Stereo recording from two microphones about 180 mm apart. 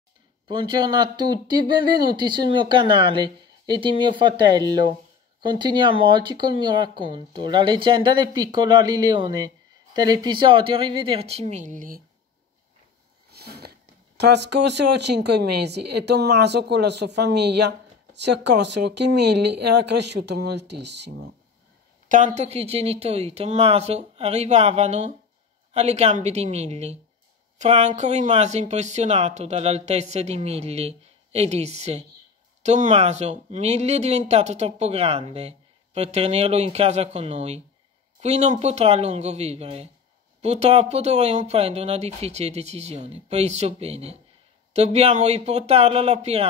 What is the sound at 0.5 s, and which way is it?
Speech, 25° right (ahead or behind).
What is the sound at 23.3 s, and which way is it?
Speech, 35° right (ahead or behind).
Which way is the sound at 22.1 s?
40° right (ahead or behind).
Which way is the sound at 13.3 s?
65° right (ahead or behind).